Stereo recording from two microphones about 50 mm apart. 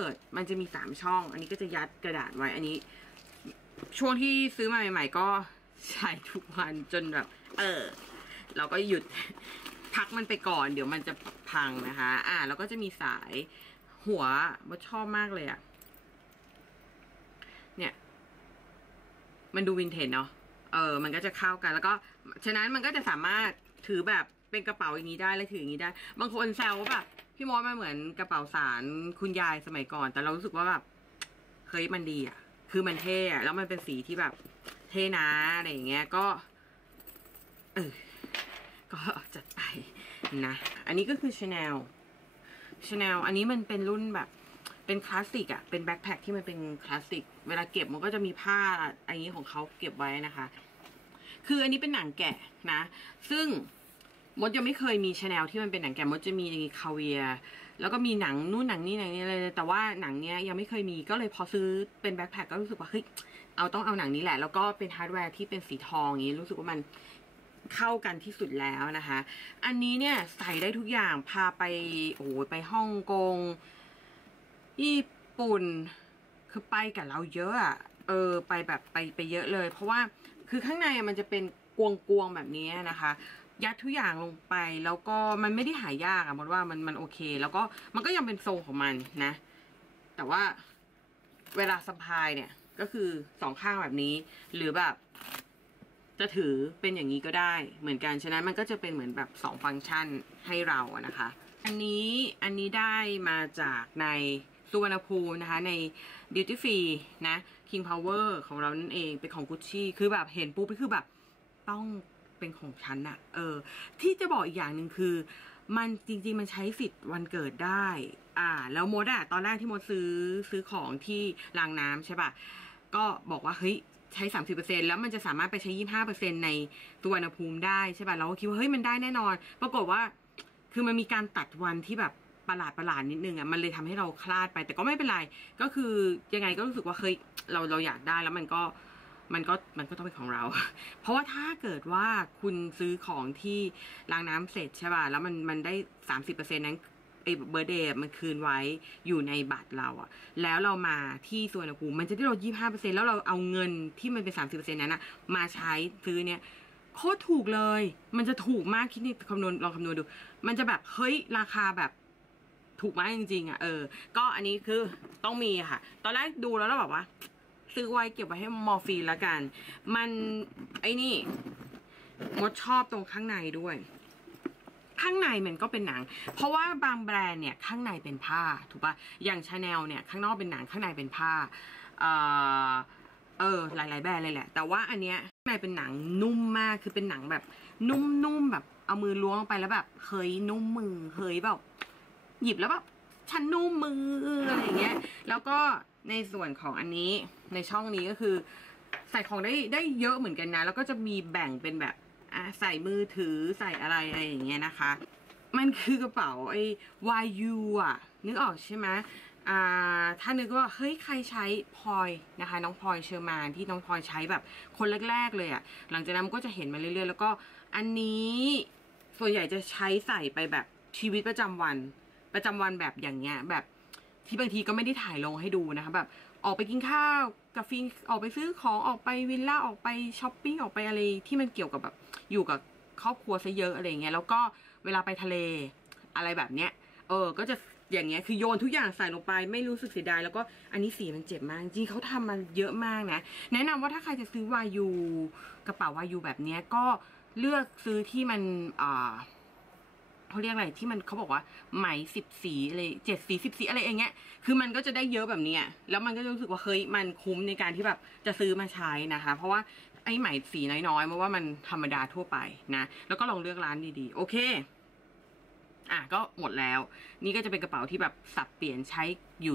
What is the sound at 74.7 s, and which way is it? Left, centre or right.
A woman's voice, centre.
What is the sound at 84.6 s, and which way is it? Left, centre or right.
A woman's voice, left.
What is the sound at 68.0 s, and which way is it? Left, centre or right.
A woman's voice, centre.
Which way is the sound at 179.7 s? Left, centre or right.
Centre.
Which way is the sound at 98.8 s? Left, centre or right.
Centre.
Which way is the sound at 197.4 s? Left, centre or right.
Left.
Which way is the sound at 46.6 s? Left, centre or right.
Centre.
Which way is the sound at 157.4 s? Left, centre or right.
Centre.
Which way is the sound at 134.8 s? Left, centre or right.
Left.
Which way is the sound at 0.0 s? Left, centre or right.
Centre.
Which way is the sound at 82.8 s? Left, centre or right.
Left.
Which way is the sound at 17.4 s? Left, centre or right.
Centre.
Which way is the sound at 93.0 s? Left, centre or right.
Left.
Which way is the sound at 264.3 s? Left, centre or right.
Centre.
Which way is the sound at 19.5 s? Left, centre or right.
Centre.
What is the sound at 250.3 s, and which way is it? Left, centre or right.
A woman's voice, centre.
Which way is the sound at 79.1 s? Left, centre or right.
Centre.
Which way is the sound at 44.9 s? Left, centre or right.
Left.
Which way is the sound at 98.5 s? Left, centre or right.
Left.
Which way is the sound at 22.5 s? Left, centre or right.
Centre.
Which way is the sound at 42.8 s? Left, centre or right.
Left.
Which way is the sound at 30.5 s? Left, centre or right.
Centre.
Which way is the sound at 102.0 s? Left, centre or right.
Centre.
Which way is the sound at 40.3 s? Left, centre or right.
Centre.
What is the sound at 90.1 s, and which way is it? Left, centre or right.
A woman's voice, centre.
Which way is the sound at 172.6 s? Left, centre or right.
Left.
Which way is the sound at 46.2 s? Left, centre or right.
Left.